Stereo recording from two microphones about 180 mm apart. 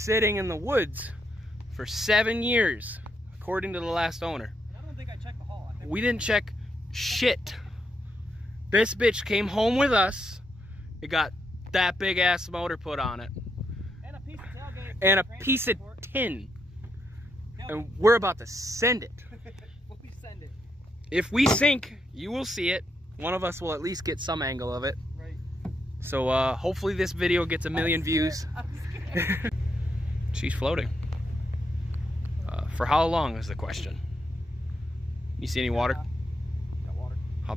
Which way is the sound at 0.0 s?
15° right (ahead or behind).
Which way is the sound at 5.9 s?
5° right (ahead or behind).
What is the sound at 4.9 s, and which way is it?
Vehicle, 25° right (ahead or behind).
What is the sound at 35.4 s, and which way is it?
Speech, centre (ahead or behind).